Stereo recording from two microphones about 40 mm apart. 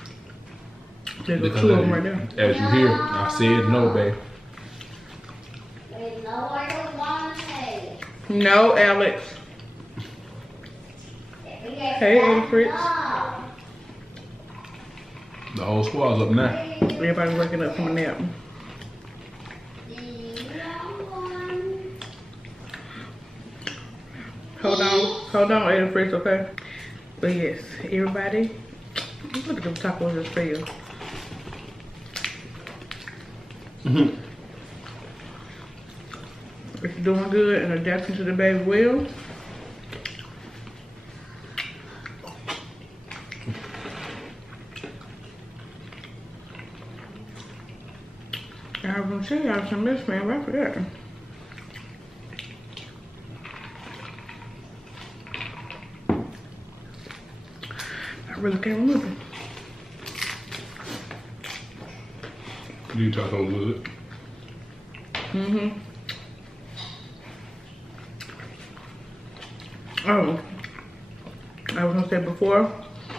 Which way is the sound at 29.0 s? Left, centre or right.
Centre.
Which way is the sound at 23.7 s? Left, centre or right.
Centre.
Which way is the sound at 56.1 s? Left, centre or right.
Left.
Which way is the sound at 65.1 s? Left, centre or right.
Centre.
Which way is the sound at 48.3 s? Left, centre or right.
Centre.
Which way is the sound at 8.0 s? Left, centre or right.
Centre.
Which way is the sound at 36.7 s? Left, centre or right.
Centre.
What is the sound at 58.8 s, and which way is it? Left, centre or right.
Speech, centre.